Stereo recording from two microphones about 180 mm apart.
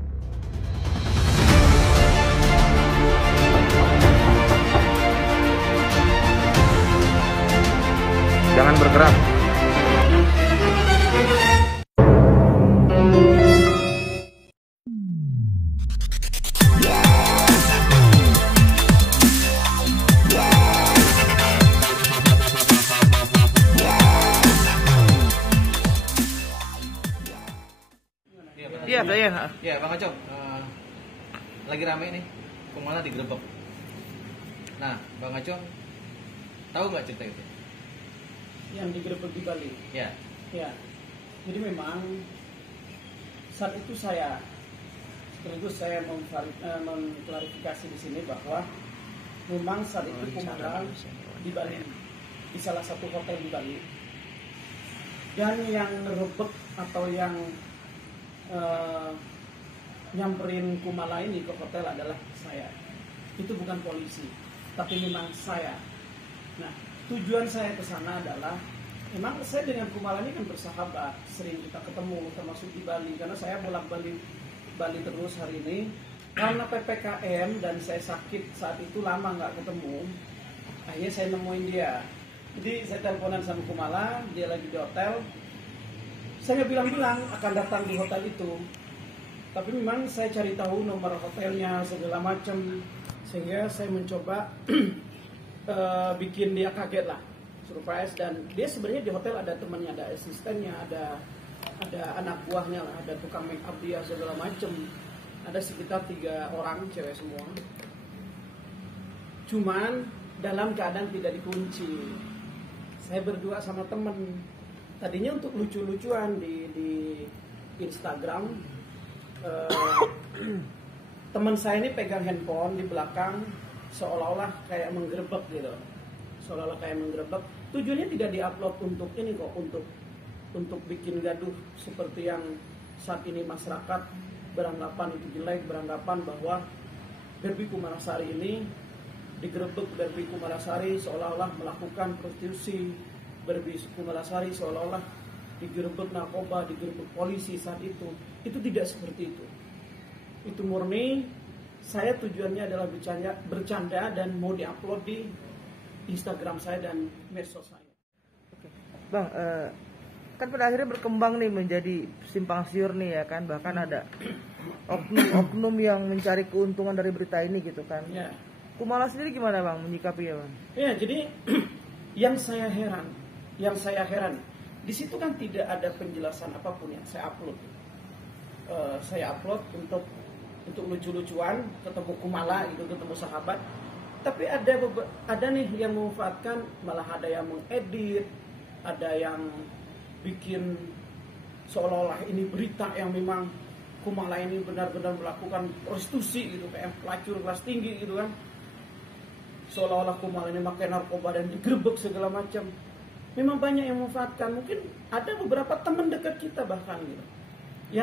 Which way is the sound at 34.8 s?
70° right (ahead or behind).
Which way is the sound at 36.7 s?
70° right (ahead or behind).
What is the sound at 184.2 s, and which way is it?
A woman's voice, 5° right (ahead or behind).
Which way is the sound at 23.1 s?
Centre (ahead or behind).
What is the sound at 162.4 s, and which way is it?
A woman's voice, 10° right (ahead or behind).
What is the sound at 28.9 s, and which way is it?
A man's voice, 5° right (ahead or behind).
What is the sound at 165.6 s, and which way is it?
A woman's voice, 15° right (ahead or behind).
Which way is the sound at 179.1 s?
5° right (ahead or behind).